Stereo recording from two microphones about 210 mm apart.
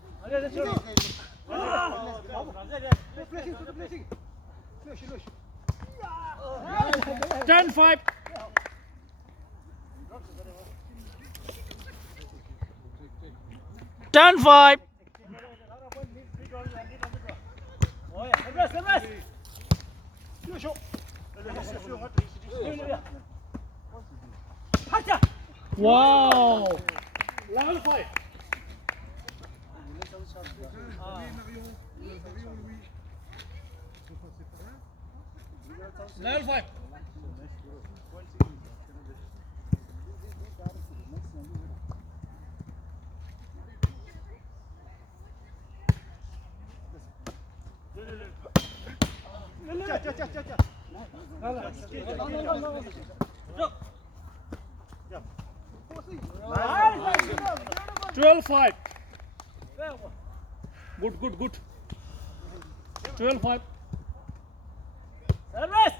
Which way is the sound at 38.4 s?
35° left (ahead or behind).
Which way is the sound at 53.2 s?
15° right (ahead or behind).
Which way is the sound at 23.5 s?
10° left (ahead or behind).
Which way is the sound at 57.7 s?
25° left (ahead or behind).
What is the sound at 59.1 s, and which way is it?
Run, 25° left (ahead or behind).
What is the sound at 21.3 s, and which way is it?
A man's voice, 15° left (ahead or behind).